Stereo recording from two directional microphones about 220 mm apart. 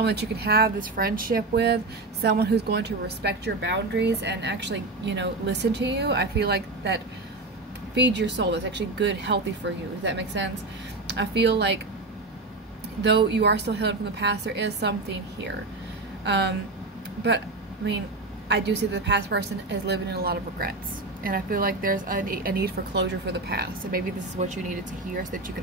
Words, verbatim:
that you could have this friendship with, someone who's going to respect your boundaries and actually, you know, listen to you. I feel like that feeds your soul. That's actually good, healthy for you. Does that make sense? I feel like though you are still healing from the past, there is something here. Um, but, I mean, I do see that the past person is living in a lot of regrets. And I feel like there's a, a need for closure for the past. And maybe this is what you needed to hear so that you can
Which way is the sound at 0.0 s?
45° right (ahead or behind).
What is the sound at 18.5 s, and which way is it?
A woman's voice, 50° right (ahead or behind).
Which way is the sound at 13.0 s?
50° right (ahead or behind).